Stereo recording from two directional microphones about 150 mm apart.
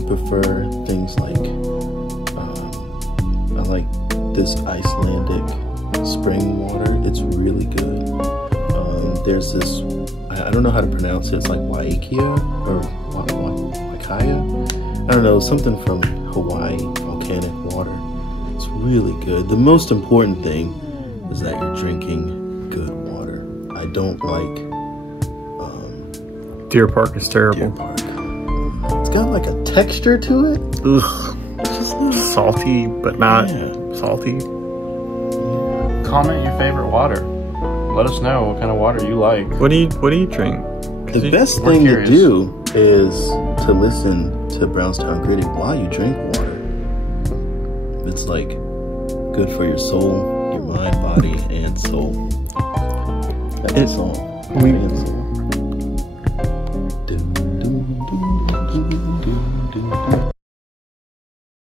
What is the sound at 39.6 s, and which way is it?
Speech, 5° right (ahead or behind).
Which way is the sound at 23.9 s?
35° left (ahead or behind).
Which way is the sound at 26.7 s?
10° right (ahead or behind).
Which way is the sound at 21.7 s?
40° left (ahead or behind).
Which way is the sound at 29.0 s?
30° left (ahead or behind).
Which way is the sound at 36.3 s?
25° right (ahead or behind).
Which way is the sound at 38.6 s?
15° left (ahead or behind).